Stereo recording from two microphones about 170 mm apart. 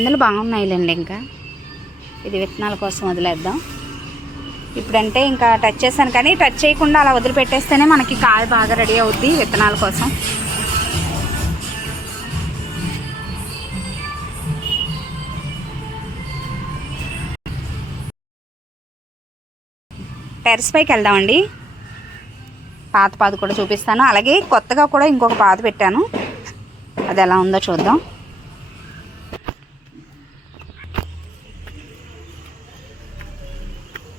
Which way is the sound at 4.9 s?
5° right (ahead or behind).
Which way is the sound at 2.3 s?
Centre (ahead or behind).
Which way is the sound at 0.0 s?
10° left (ahead or behind).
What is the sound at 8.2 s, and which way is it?
Speech, 15° right (ahead or behind).